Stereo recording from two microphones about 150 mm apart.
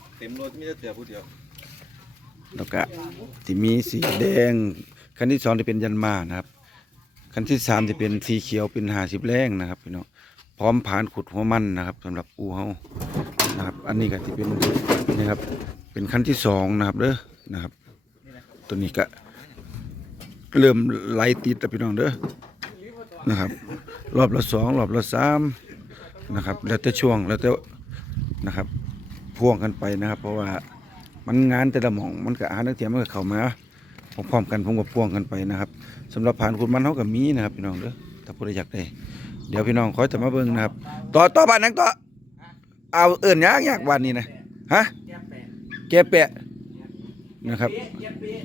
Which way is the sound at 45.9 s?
35° right (ahead or behind).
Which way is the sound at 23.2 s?
15° right (ahead or behind).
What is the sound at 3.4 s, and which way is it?
Speech, 20° right (ahead or behind).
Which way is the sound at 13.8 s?
30° right (ahead or behind).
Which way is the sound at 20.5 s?
10° right (ahead or behind).